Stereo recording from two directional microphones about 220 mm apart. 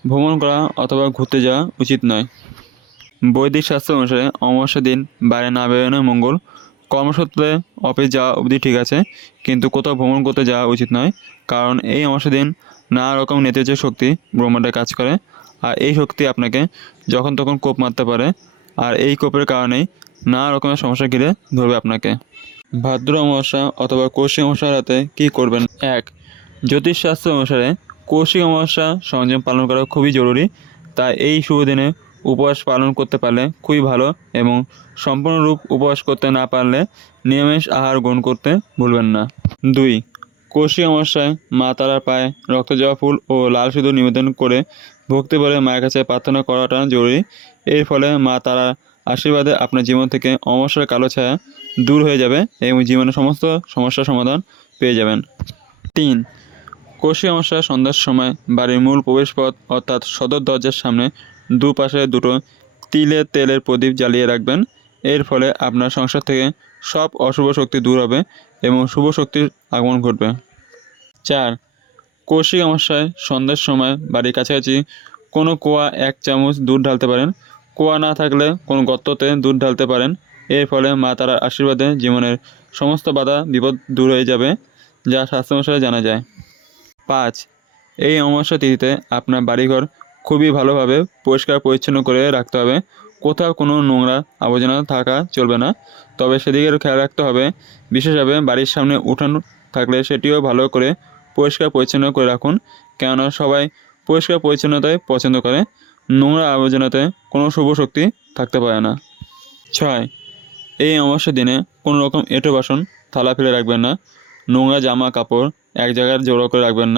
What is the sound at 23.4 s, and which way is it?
Speech, 35° right (ahead or behind).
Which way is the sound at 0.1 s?
40° right (ahead or behind).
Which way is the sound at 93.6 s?
35° right (ahead or behind).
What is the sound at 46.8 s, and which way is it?
Speech, 35° right (ahead or behind).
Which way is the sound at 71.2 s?
30° right (ahead or behind).